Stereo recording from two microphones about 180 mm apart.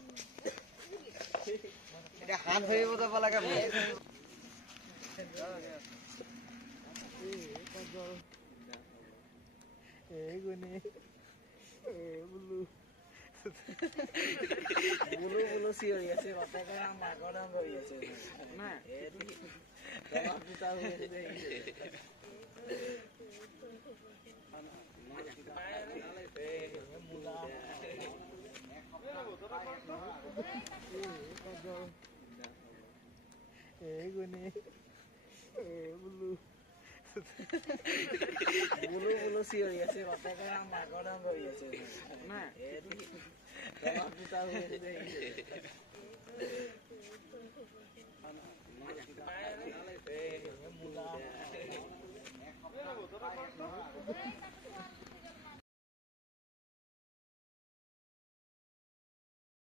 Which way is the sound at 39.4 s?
60° left (ahead or behind).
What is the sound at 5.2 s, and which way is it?
Speech, 65° left (ahead or behind).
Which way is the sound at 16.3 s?
50° left (ahead or behind).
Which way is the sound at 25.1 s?
60° left (ahead or behind).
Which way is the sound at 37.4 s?
65° left (ahead or behind).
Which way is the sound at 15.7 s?
60° left (ahead or behind).